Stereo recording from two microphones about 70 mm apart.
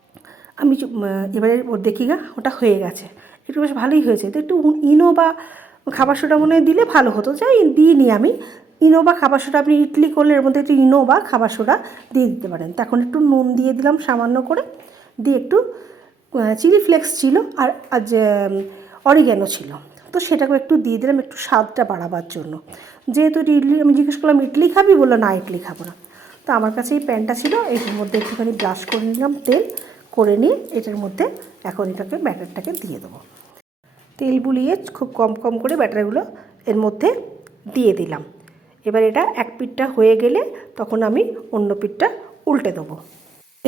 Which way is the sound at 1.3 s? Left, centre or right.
Right.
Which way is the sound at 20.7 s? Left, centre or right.
Right.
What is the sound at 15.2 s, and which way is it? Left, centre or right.
A woman's voice, right.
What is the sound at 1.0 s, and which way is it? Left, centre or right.
A woman's voice, right.